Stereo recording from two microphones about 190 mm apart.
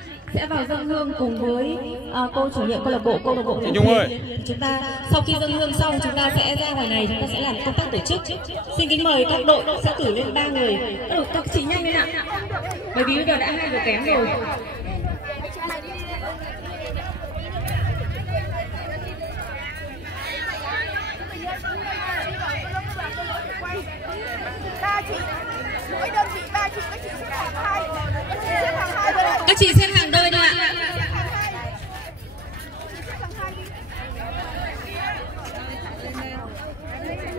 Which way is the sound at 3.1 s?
5° left (ahead or behind).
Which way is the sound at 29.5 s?
50° left (ahead or behind).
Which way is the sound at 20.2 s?
60° right (ahead or behind).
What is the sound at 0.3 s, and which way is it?
Speech, 20° right (ahead or behind).